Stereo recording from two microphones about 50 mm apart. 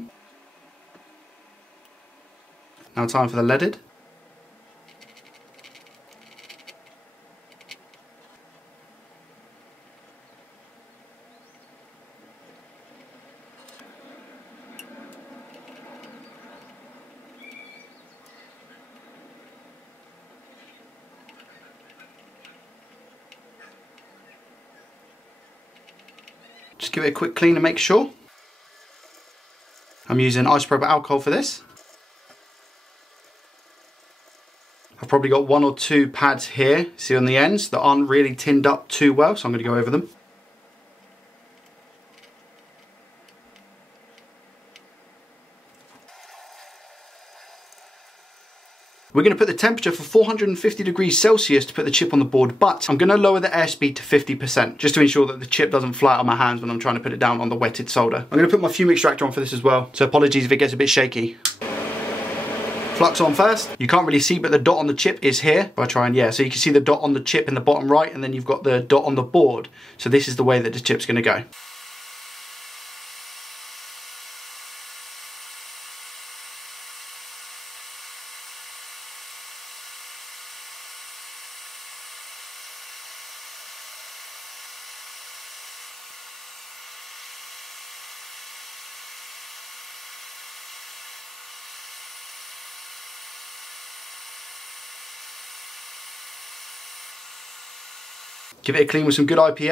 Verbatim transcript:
Now time for the leaded. Just give it a quick clean and make sure. I'm using isopropyl alcohol for this. I've probably got one or two pads here, see on the ends, that aren't really tinned up too well, so I'm going to go over them. We're going to put the temperature for four hundred fifty degrees Celsius to put the chip on the board, but I'm going to lower the airspeed to fifty percent just to ensure that the chip doesn't fly out of my hands when I'm trying to put it down on the wetted solder. I'm going to put my fume extractor on for this as well, so apologies if it gets a bit shaky. Flux on first. You can't really see, but the dot on the chip is here. If I try and, yeah, so you can see the dot on the chip in the bottom right, and then you've got the dot on the board. So this is the way that the chip's going to go. Give it a clean with some good I P A.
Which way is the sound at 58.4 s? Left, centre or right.
Centre.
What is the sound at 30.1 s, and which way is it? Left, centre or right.
Speech, centre.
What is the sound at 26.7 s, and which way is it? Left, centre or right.
Speech, centre.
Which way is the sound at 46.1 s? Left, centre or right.
Centre.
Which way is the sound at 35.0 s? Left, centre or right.
Centre.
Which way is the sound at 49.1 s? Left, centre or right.
Centre.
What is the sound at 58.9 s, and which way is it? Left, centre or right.
Speech, centre.